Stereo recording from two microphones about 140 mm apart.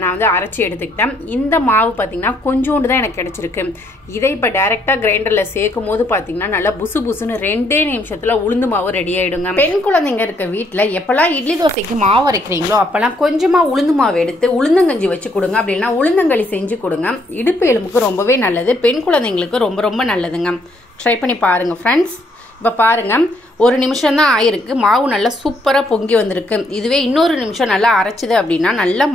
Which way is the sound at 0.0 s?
15° left (ahead or behind).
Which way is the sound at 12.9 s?
5° right (ahead or behind).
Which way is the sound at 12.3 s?
20° right (ahead or behind).